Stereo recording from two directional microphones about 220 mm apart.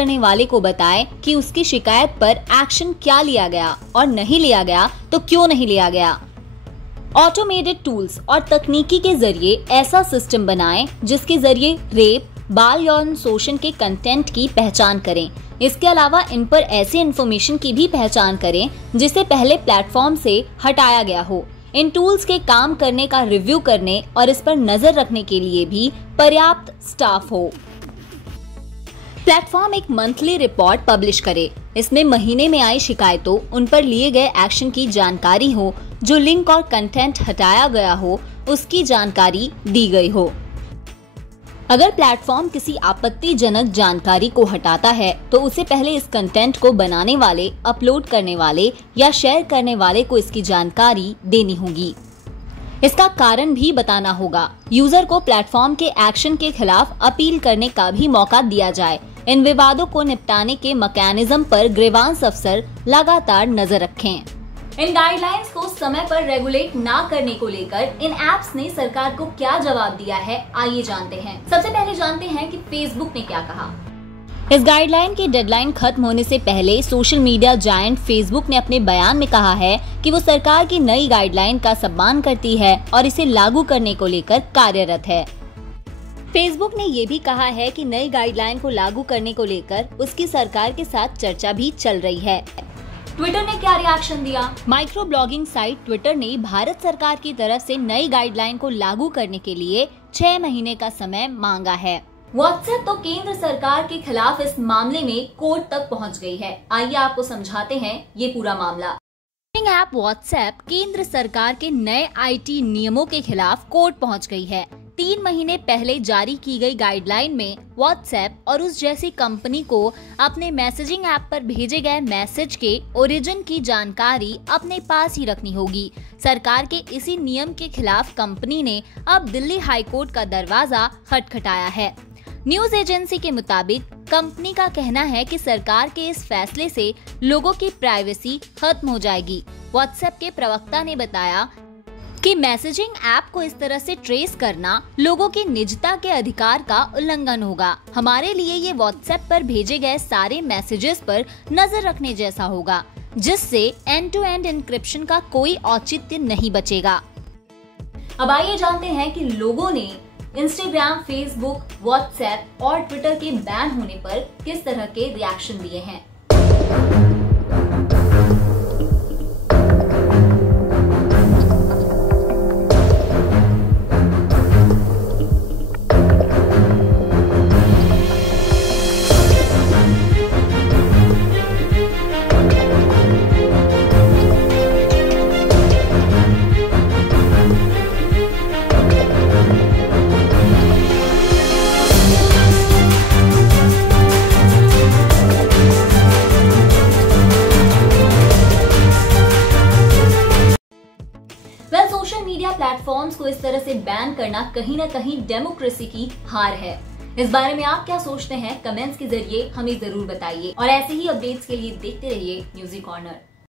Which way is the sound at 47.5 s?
30° left (ahead or behind).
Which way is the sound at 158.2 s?
Centre (ahead or behind).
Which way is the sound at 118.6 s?
40° left (ahead or behind).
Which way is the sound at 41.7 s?
30° left (ahead or behind).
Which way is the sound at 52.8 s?
35° left (ahead or behind).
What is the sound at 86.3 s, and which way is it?
A woman's voice, 30° left (ahead or behind).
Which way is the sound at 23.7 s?
30° left (ahead or behind).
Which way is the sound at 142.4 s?
40° left (ahead or behind).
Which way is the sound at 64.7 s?
Centre (ahead or behind).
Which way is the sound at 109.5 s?
45° left (ahead or behind).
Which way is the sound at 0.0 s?
30° left (ahead or behind).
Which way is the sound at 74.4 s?
30° left (ahead or behind).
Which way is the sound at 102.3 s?
5° right (ahead or behind).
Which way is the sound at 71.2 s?
Centre (ahead or behind).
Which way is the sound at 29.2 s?
35° left (ahead or behind).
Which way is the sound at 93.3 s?
Centre (ahead or behind).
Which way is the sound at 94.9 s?
30° left (ahead or behind).